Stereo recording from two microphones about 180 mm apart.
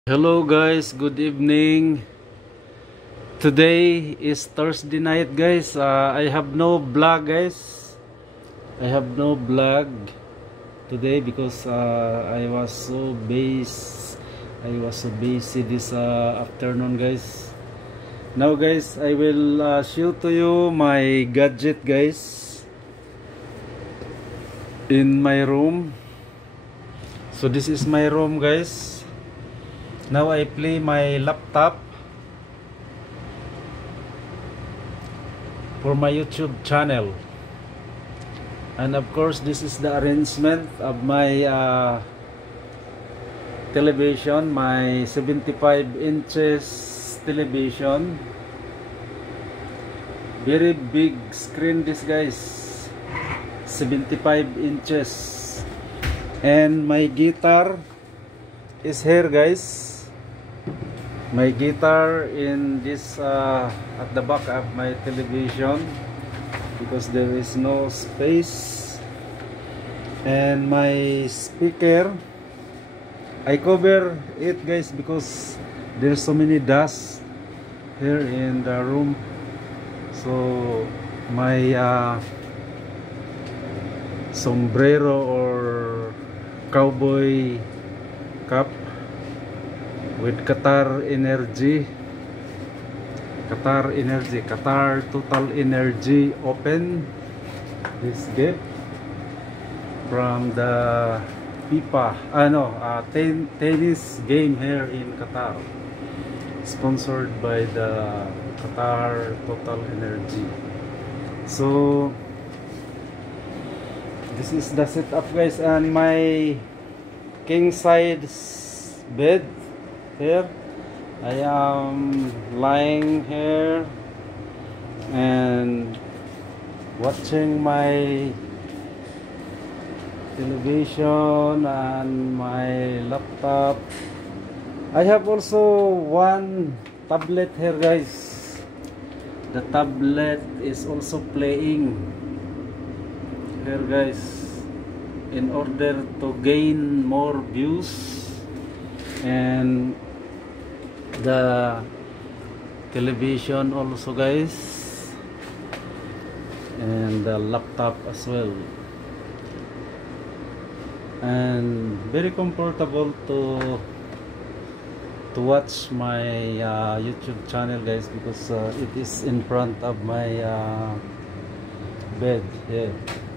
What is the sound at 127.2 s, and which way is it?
Speech, 10° right (ahead or behind).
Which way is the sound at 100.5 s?
Centre (ahead or behind).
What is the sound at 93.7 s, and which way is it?
Speech, centre (ahead or behind).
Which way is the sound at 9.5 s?
30° right (ahead or behind).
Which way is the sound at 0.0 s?
5° right (ahead or behind).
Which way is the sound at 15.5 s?
40° right (ahead or behind).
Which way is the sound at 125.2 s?
5° right (ahead or behind).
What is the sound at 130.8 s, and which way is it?
Speech, 10° right (ahead or behind).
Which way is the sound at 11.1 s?
40° right (ahead or behind).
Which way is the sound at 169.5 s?
30° right (ahead or behind).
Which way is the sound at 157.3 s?
25° right (ahead or behind).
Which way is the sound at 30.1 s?
5° right (ahead or behind).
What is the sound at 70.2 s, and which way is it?
Speech, 35° right (ahead or behind).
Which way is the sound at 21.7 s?
5° right (ahead or behind).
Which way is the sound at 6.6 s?
15° right (ahead or behind).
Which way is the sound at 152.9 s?
Centre (ahead or behind).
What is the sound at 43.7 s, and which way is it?
Speech, 10° right (ahead or behind).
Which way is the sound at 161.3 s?
25° right (ahead or behind).